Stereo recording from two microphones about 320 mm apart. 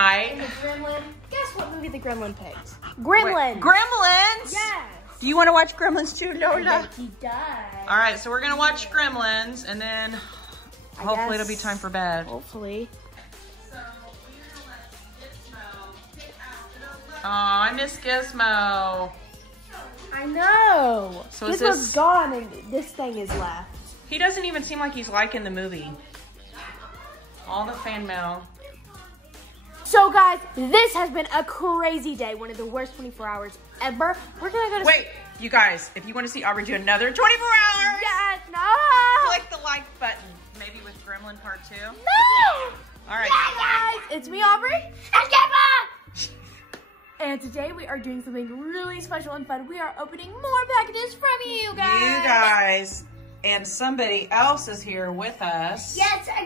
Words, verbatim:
I. Gremlin. Guess what movie the Gremlin picked? Gremlins. Wait, Gremlins? Yes. Do you want to watch Gremlins too, Noda? He does. All right, so we're gonna watch Gremlins, and then I hopefully guess, it'll be time for bed. Hopefully. So we're gonna let Gizmo pick out. Oh, I miss Gizmo. I know. So Gizmo's is this gone, and this thing is left. He doesn't even seem like he's liking the movie. All the fan mail. So guys, this has been a crazy day. One of the worst twenty-four hours ever. We're gonna go to- Wait, you guys, if you want to see Aubrey do another twenty-four hours. Yes, no. Click the like button. Maybe with Gremlin part two. No. All right. Yeah, guys, it's me, Aubrey. And Gemma. And today we are doing something really special and fun. We are opening more packages from you guys. You guys. And somebody else is here with us. Yes.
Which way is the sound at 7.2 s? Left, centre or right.
Left.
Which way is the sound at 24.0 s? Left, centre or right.
Centre.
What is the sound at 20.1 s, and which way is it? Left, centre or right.
Music, left.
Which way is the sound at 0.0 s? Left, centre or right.
Centre.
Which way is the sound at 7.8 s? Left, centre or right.
Centre.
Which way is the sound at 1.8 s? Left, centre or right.
Centre.